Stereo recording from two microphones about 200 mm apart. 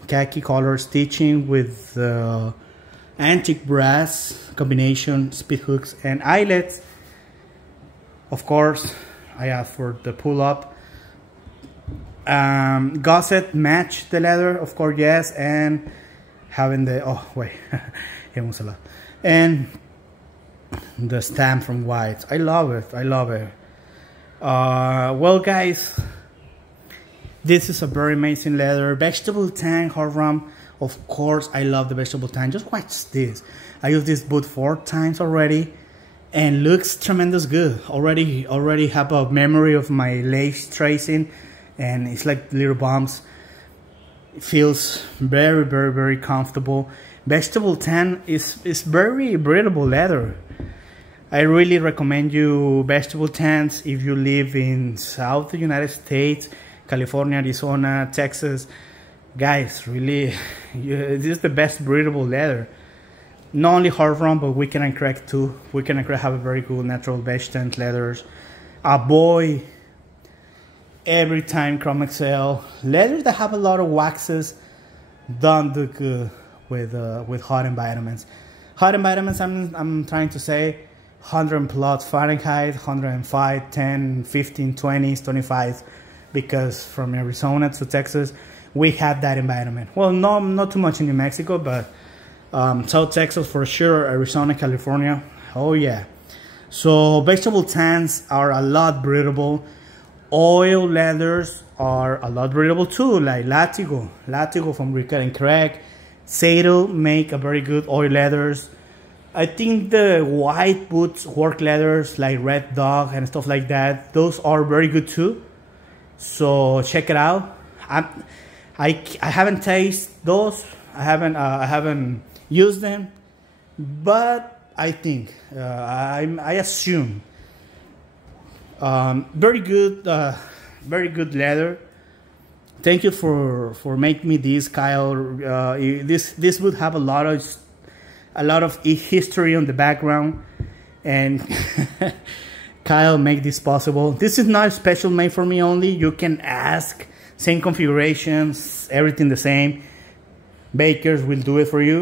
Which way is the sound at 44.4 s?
20° right (ahead or behind).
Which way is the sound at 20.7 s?
15° right (ahead or behind).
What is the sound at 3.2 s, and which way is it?
Speech, 35° right (ahead or behind).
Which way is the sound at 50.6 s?
5° right (ahead or behind).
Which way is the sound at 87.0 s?
15° right (ahead or behind).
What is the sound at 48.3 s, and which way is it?
Speech, 10° left (ahead or behind).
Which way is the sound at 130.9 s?
10° left (ahead or behind).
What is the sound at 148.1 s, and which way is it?
Speech, 15° right (ahead or behind).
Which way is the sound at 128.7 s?
25° right (ahead or behind).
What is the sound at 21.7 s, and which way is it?
Speech, 20° right (ahead or behind).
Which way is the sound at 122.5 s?
25° right (ahead or behind).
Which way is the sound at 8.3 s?
10° right (ahead or behind).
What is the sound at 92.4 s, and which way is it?
Speech, 25° right (ahead or behind).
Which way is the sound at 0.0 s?
15° right (ahead or behind).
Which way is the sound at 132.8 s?
20° right (ahead or behind).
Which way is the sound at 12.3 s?
10° right (ahead or behind).